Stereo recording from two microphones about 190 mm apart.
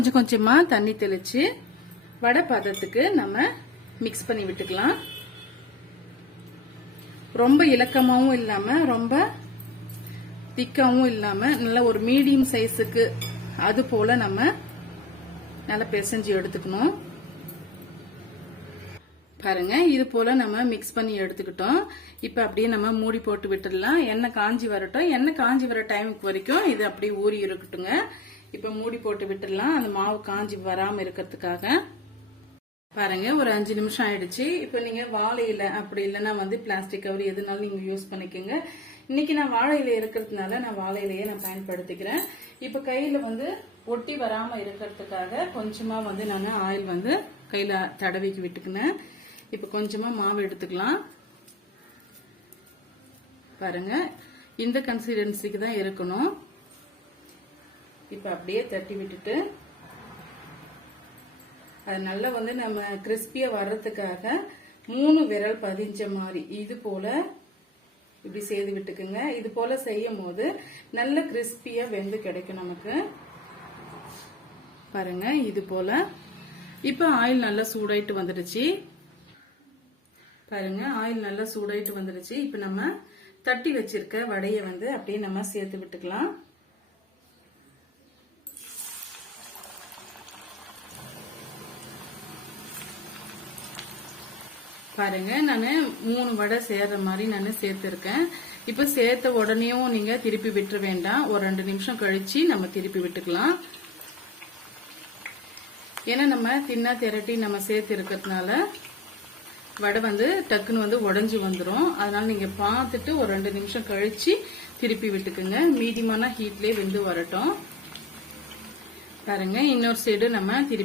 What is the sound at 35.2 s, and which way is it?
A woman's voice, 45° left (ahead or behind).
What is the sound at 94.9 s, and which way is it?
Speech, 70° left (ahead or behind).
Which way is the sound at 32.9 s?
55° left (ahead or behind).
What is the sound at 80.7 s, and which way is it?
Speech, 65° left (ahead or behind).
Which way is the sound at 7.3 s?
45° left (ahead or behind).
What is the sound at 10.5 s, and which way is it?
A woman's voice, 50° left (ahead or behind).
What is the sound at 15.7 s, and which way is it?
A woman's voice, 50° left (ahead or behind).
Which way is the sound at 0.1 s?
65° left (ahead or behind).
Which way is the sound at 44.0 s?
20° left (ahead or behind).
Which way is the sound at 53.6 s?
55° left (ahead or behind).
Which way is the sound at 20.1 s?
55° left (ahead or behind).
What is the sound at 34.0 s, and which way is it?
A woman's voice, 75° left (ahead or behind).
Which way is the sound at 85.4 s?
40° left (ahead or behind).